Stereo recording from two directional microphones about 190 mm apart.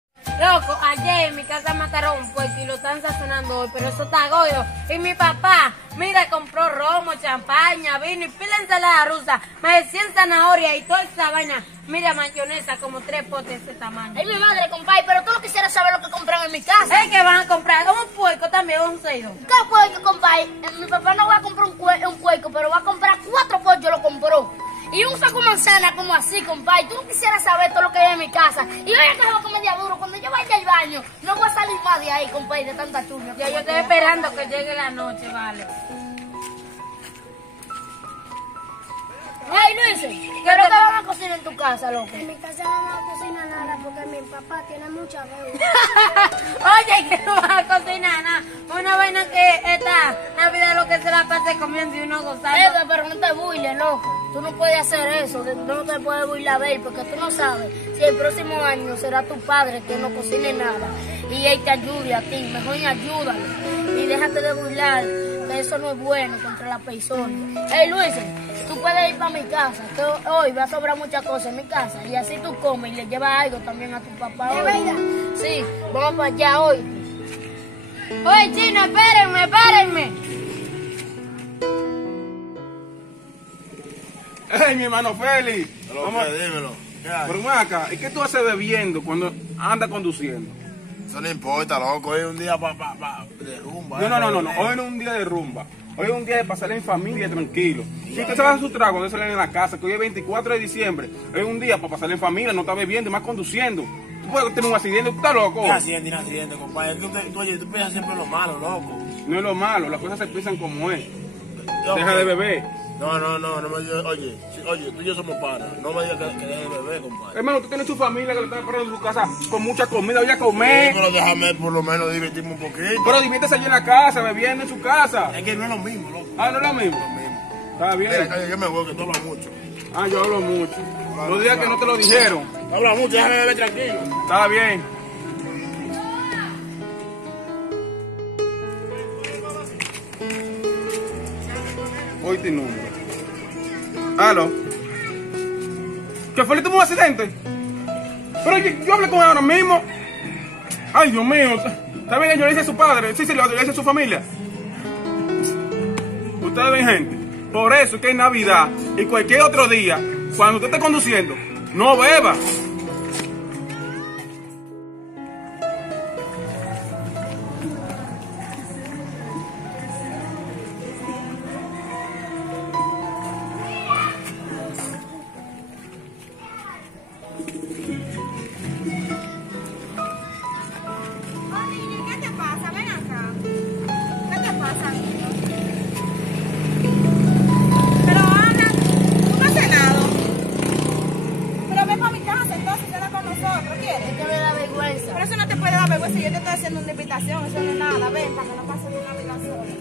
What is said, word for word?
Loco, ayer en mi casa mataron un puerco y lo están sazonando hoy, pero eso está gordo. Y mi papá, mira, compró romo, champaña, vino y pila ensalada rusa, me decían zanahoria y toda esa vaina. Mira, mayonesa, como tres potes de ese tamaño. Ay, mi madre, compadre, pero tú no quisieras saber lo que compraron en mi casa. Es que van a comprar un puerco también, un cerdo. ¿Qué puerco, compadre? Mi papá no va a comprar un, un puerco, pero va a comprar cuatro pollos, lo compró. Y un saco de manzana como así, compadre. Tú no quisieras saber todo lo que hay en mi casa. Y oye que se va a comer día duro. Cuando yo vaya al baño, no voy a salir más de ahí, compadre, de tanta churria. Ya yo estoy esperando que llegue la noche, vale. Hey, Luis, ¿qué es lo que van a cocinar en tu casa, loco? En mi casa no van a cocinar nada porque mi papá tiene mucha deuda. Oye, que no van a cocinar nada. Una vaina que esta Navidad lo que se la pase comiendo y uno gozando. Eso, pero no te burles, loco. Tú no puedes hacer eso, tú no te puedes burlar de él porque tú no sabes si el próximo año será tu padre que no cocine nada y él te ayude a ti. Mejor ayúdalo y déjate de burlar, que eso no es bueno contra la persona. Hey, Luis, tú puedes ir para mi casa, que hoy va a sobrar muchas cosas en mi casa y así tú comes y le llevas algo también a tu papá hoy. ¿De verdad? Sí, vamos para allá hoy. Oye, chino, espérenme, espérenme. ¡Ey, mi hermano Félix! Vamos, que, dímelo. ¿Qué hay? Pero ven acá, ¿y qué tú haces bebiendo cuando andas conduciendo? Eso no importa, loco. Hoy es un día pa, pa, pa, de rumba. No, no, no, no, no. Hoy no es un día de rumba. Hoy es un día de pasar en familia, tranquilo. Si usted se va a su trago, no salen en la casa, que hoy es veinticuatro de diciembre. Hoy es un día para pasar en familia, no está bebiendo, más conduciendo. Tú puedes tener un accidente, tú estás loco. ¿Qué accidente, un accidente, compadre? Tú, tú, oye, tú piensas siempre lo malo, loco. No es lo malo, las cosas se piensan como es. Yo, Deja de beber. No, no, no, no me digas, oye, oye, tú y yo somos panas, no me digas que, que deje de beber, compadre. Hermano, tú tienes tu familia que le está esperando en tu casa con mucha comida, voy a comer. Sí, pero déjame por lo menos divertirme un poquito. Pero diviértese allí en la casa, bebiendo en su casa. Es que no es lo mismo, loco. Ah, no es lo mismo. No es lo mismo. Está bien. Mira, oye, yo me voy, que tú hablas mucho. Ah, yo hablo mucho. Los no días que no te lo dijeron. Tú hablas mucho, déjame beber tranquilo. Está bien. Hoy te número. ¿Aló? ¿Que Félix tuvo un accidente? Pero yo, yo hablé con él ahora mismo. Ay, Dios mío. ¿Saben? Yo le hice a su padre. Sí, sí, le hice a su familia. Ustedes ven, gente. Por eso es que en Navidad y cualquier otro día, cuando usted esté conduciendo, no beba. Pero eso no te puede dar vergüenza, yo te estoy haciendo una invitación, eso no es nada, ven para que no pase una Navidad sola.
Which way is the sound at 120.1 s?
10° left (ahead or behind).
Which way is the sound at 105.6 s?
20° left (ahead or behind).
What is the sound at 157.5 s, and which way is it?
A man's voice, 10° right (ahead or behind).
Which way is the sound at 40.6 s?
10° right (ahead or behind).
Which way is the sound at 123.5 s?
10° right (ahead or behind).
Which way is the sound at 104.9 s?
5° right (ahead or behind).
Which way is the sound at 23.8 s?
15° right (ahead or behind).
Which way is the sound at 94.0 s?
15° right (ahead or behind).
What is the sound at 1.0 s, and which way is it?
A woman's voice, 10° right (ahead or behind).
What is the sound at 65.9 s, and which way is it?
A man's voice, 5° right (ahead or behind).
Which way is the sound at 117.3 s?
5° right (ahead or behind).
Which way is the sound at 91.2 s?
Centre (ahead or behind).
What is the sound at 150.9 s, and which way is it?
A man's voice, 10° right (ahead or behind).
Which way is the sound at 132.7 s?
50° left (ahead or behind).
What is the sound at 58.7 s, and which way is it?
A man's voice, 5° right (ahead or behind).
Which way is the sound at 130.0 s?
15° right (ahead or behind).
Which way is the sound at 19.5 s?
15° left (ahead or behind).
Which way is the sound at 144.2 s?
Centre (ahead or behind).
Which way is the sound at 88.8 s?
5° left (ahead or behind).